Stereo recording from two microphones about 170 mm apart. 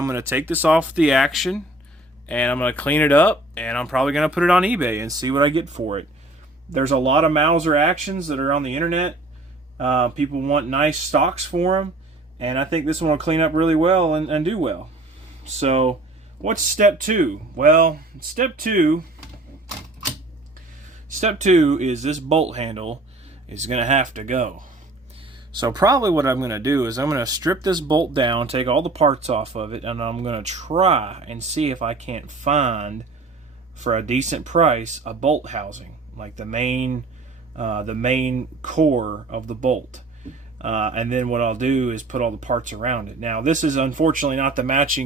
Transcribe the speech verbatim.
I'm going to take this off the action, and I'm going to clean it up, and I'm probably going to put it on eBay and see what I get for it. There's a lot of Mauser actions that are on the internet. Uh, people want nice stocks for them, and I think this one will clean up really well and, and do well. So what's step two? Well, step two, step two is this bolt handle is going to have to go. So probably what I'm going to do is I'm going to strip this bolt down, take all the parts off of it, and I'm going to try and see if I can't find, for a decent price, a bolt housing, like the main, uh, the main core of the bolt. Uh, and then what I'll do is put all the parts around it. Now, this is unfortunately not the matching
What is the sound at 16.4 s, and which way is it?
Speech, 50° right (ahead or behind).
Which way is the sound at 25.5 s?
25° right (ahead or behind).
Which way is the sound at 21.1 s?
45° right (ahead or behind).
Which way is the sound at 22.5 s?
40° right (ahead or behind).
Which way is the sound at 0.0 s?
15° right (ahead or behind).